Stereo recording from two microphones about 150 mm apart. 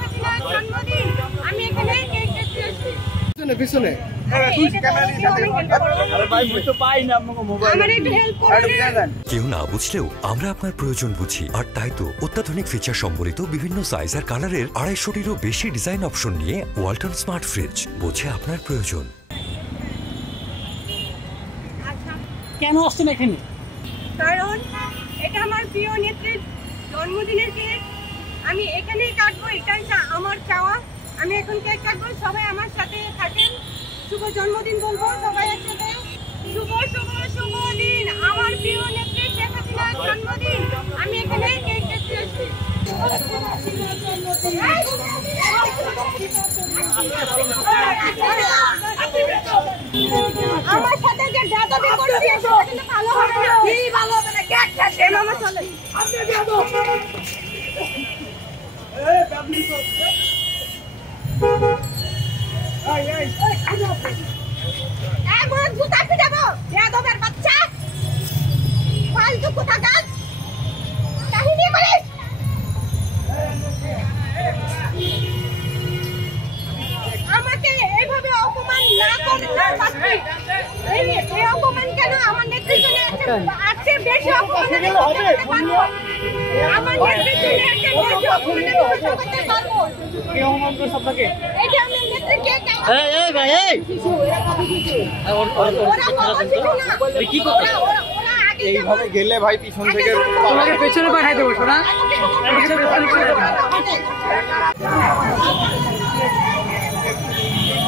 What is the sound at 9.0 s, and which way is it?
Speech, 15° left (ahead or behind).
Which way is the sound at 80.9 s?
15° right (ahead or behind).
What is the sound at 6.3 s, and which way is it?
Speech, 30° right (ahead or behind).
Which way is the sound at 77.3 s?
20° right (ahead or behind).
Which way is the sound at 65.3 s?
20° right (ahead or behind).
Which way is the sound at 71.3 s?
25° right (ahead or behind).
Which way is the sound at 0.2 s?
5° right (ahead or behind).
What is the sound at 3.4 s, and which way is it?
Speech, 75° left (ahead or behind).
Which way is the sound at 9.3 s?
Centre (ahead or behind).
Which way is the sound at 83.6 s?
10° right (ahead or behind).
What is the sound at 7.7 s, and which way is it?
Speech, 90° right.